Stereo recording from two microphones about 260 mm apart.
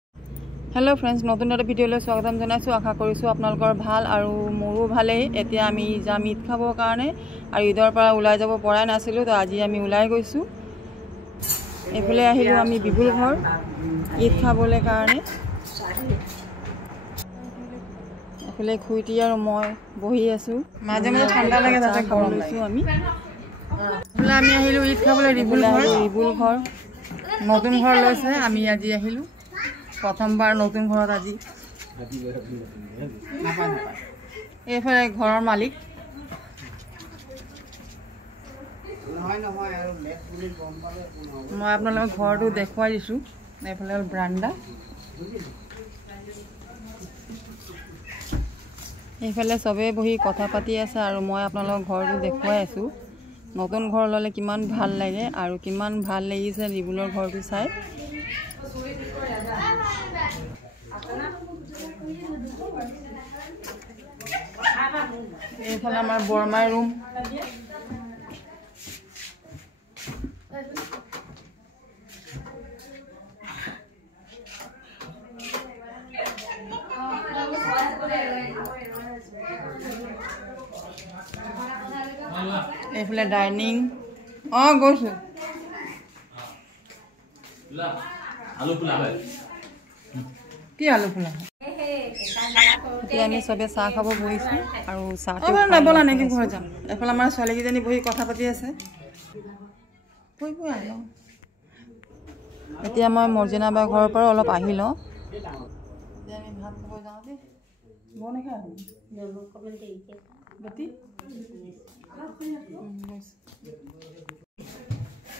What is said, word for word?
hello friends नतुन এটা ভিডিওলৈ স্বাগতম জনাইছো আশা কৰিছো আপোনালোকৰ ভাল আৰু মোৰো ভালেই এতিয়া আমি যাম ঈদ খাবৰ কাৰণে আৰু ঈদৰ পৰা ওলাই যাব পৰা নাছিলো তো আজি আমি ওলাই গৈছো এফালে আহিলো আমি বিপুল ঘৰ ঈদ খাবলৈ কাৰণে এফালে খুইটি আৰু মই বহি আছো মাজে মাজে ঠাণ্ডা লাগে তাতে গৰম লৈছো আমি এফালে আমি আহিলো ঈদ খাবলৈ বিপুল ঘৰ বিপুল ঘৰ নতুন ঘৰ লৈছে আমি আজি আহিলো प्रथमबार नतुन घर आज एफाले घर मालिक मैं अपना घर तो देखा दिसु एफाले ब्रांडा एफाले सबे बही कथा पाति आछे आरो मैं अपना घर तो देखा आसो नतुन घर लले किमान भाल लागे आरो किमान भाल लागिसे रिबुलर घर तो चाय এইফালে আমাৰ বৰমাৰ ৰুম এইফালে ডাইনিং অ গৈছো আলু ফুলা হয় কি আলু ফুলা এতিয়া আমি সবে চাহ খাব বহিছো আৰু চাহটো না বলা নেকি ঘৰ যাম এফালে আমাৰ ছোৱালী কিজনী বহি কথা পাতি আছে কই কই আলো এতিয়া মই মৰ্জিনা বা ঘৰৰ পৰা অলপ আহিলো এতিয়া আমি ভাত খাব যাওঁ দে বনে খাই নমক কমেন্ট দিছে বেটি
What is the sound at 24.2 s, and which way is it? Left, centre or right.
A woman's voice, centre.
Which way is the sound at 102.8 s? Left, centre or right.
Centre.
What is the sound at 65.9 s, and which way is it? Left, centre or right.
Speech, centre.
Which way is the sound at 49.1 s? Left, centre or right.
Centre.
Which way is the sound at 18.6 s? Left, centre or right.
Centre.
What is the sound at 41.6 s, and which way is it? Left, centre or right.
Speech, centre.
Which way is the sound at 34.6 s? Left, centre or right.
Centre.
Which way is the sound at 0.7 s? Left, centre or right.
Centre.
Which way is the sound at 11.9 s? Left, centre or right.
Centre.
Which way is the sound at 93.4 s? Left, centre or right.
Centre.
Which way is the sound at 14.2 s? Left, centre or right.
Centre.